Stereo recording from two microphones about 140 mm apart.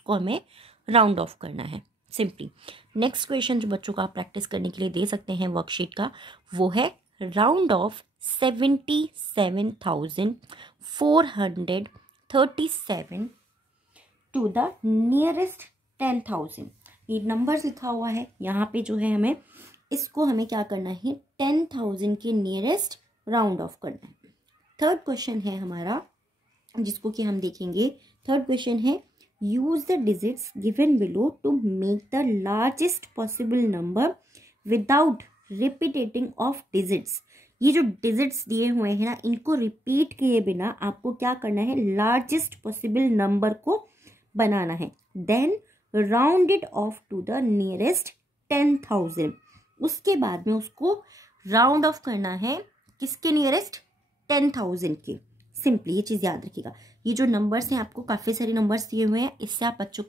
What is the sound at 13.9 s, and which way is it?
Speech, 10° right (ahead or behind).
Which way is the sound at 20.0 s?
25° right (ahead or behind).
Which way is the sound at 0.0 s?
35° right (ahead or behind).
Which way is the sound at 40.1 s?
15° right (ahead or behind).